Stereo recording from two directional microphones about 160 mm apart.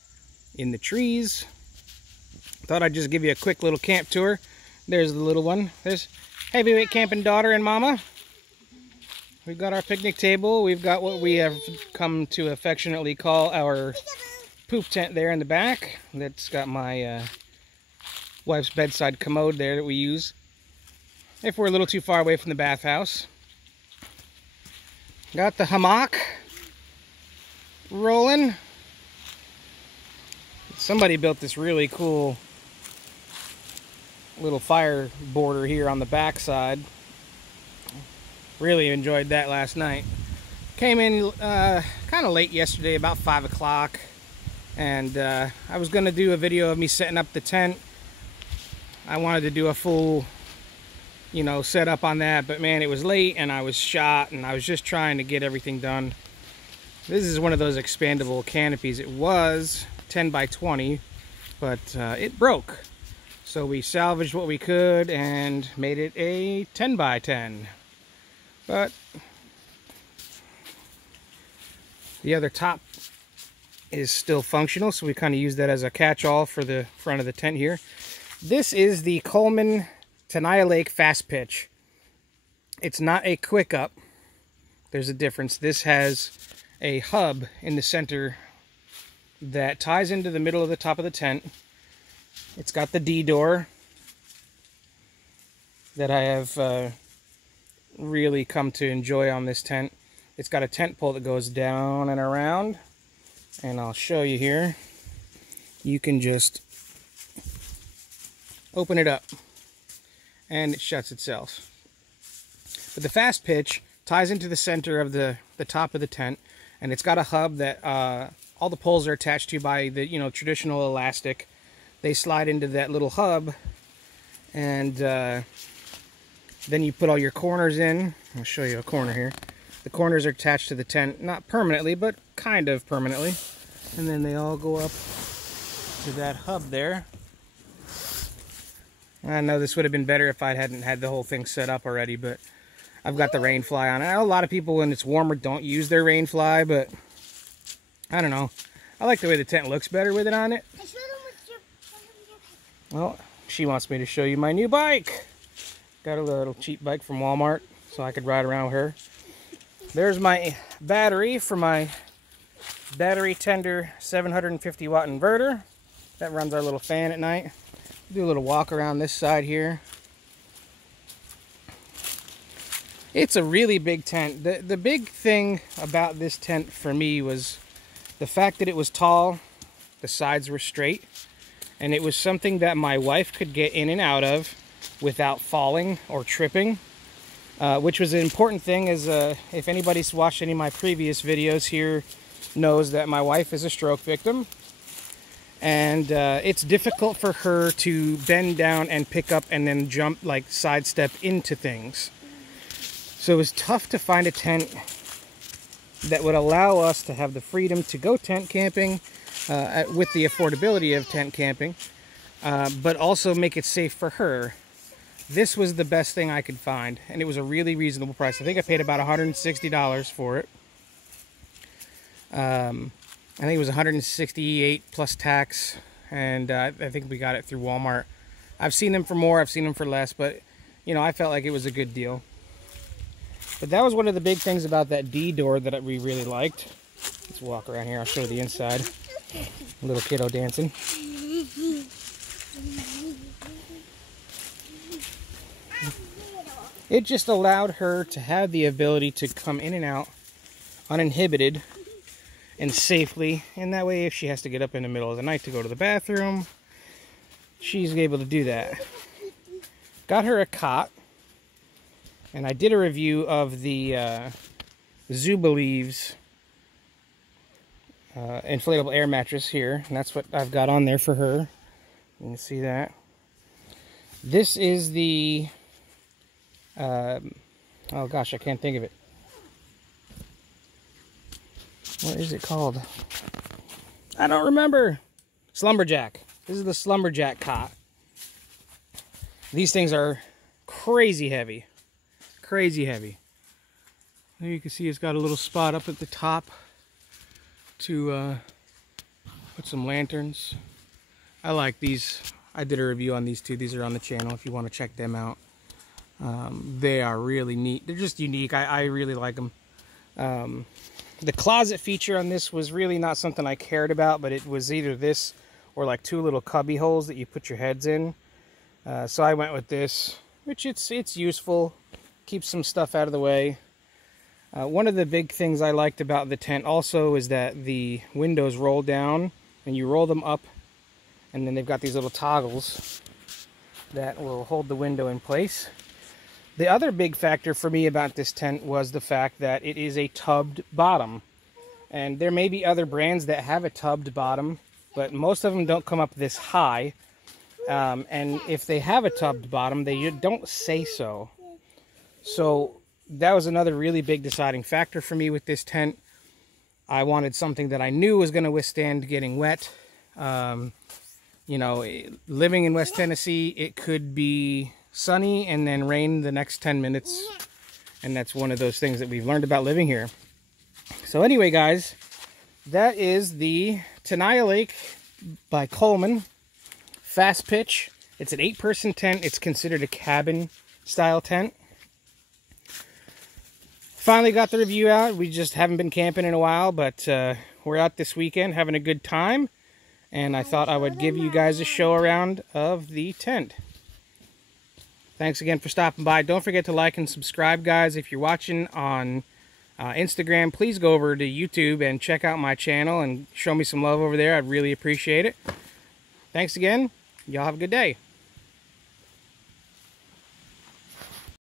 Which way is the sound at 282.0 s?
5° right (ahead or behind).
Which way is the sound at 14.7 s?
5° right (ahead or behind).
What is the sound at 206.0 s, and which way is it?
Speech, 10° right (ahead or behind).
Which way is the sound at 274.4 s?
40° right (ahead or behind).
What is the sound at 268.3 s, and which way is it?
Speech, 15° right (ahead or behind).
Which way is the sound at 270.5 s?
50° right (ahead or behind).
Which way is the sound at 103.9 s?
25° right (ahead or behind).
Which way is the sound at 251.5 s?
5° right (ahead or behind).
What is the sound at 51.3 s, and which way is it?
Speech, 5° left (ahead or behind).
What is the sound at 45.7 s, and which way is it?
Speech, 15° left (ahead or behind).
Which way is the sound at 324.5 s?
15° right (ahead or behind).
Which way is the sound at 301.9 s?
15° left (ahead or behind).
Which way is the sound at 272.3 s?
15° right (ahead or behind).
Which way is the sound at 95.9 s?
10° right (ahead or behind).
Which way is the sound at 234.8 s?
55° right (ahead or behind).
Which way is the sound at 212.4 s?
5° left (ahead or behind).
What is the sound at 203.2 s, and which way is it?
Speech, 20° right (ahead or behind).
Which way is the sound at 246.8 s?
30° right (ahead or behind).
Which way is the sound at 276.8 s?
20° right (ahead or behind).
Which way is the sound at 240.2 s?
35° right (ahead or behind).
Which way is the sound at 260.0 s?
Centre (ahead or behind).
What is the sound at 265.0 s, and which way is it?
Speech, 25° right (ahead or behind).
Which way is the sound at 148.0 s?
30° right (ahead or behind).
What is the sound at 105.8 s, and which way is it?
Speech, 65° right (ahead or behind).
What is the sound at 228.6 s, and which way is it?
Speech, 20° left (ahead or behind).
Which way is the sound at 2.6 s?
5° left (ahead or behind).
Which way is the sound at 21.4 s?
Centre (ahead or behind).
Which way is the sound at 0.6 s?
5° left (ahead or behind).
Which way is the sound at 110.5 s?
10° right (ahead or behind).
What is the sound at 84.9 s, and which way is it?
Speech, centre (ahead or behind).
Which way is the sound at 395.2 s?
Centre (ahead or behind).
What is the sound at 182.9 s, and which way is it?
Speech, centre (ahead or behind).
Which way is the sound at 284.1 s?
20° left (ahead or behind).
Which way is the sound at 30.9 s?
5° left (ahead or behind).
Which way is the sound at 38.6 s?
15° left (ahead or behind).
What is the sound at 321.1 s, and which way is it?
Speech, centre (ahead or behind).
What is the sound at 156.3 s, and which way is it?
Speech, 5° right (ahead or behind).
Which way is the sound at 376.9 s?
10° right (ahead or behind).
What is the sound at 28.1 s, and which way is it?
Speech, 10° right (ahead or behind).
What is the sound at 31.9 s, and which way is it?
Speech, 20° left (ahead or behind).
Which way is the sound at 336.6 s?
10° right (ahead or behind).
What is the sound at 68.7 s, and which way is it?
Speech, centre (ahead or behind).